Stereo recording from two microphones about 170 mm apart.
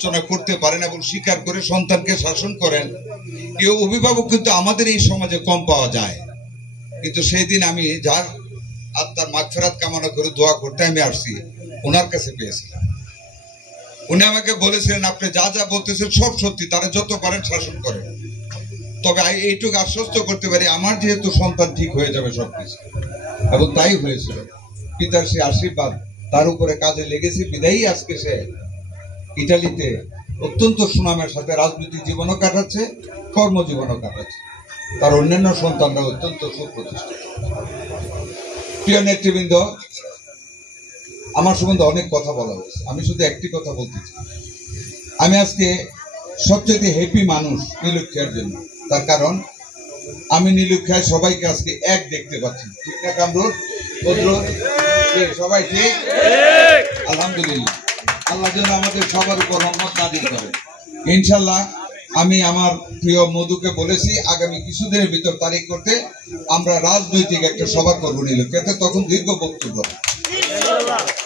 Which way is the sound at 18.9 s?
50° left (ahead or behind).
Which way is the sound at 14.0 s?
50° left (ahead or behind).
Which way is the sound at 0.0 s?
45° left (ahead or behind).